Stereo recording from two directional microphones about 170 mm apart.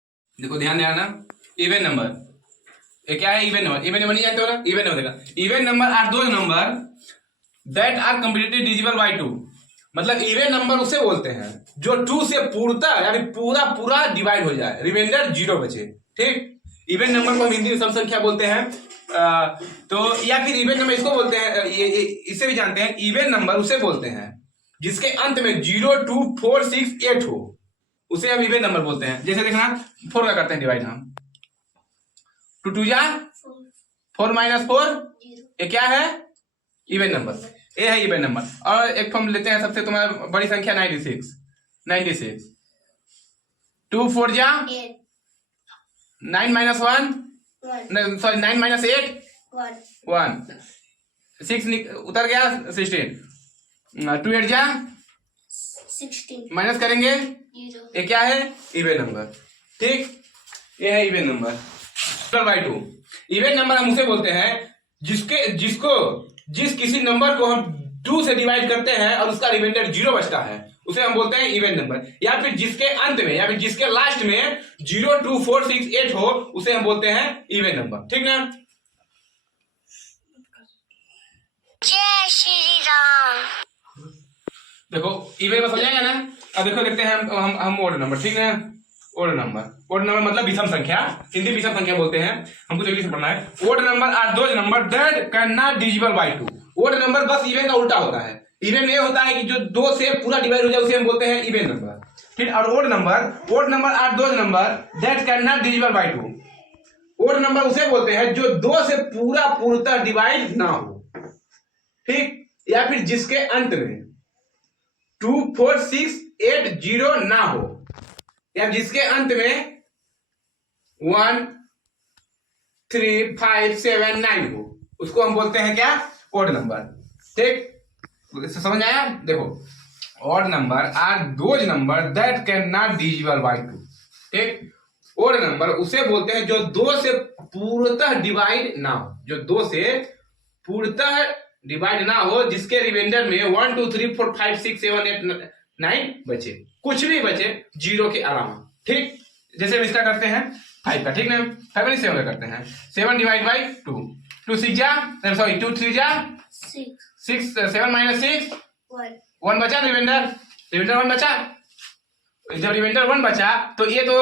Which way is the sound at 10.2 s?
25° left (ahead or behind).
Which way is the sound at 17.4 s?
20° left (ahead or behind).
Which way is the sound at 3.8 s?
20° left (ahead or behind).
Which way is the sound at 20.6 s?
25° left (ahead or behind).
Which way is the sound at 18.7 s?
Centre (ahead or behind).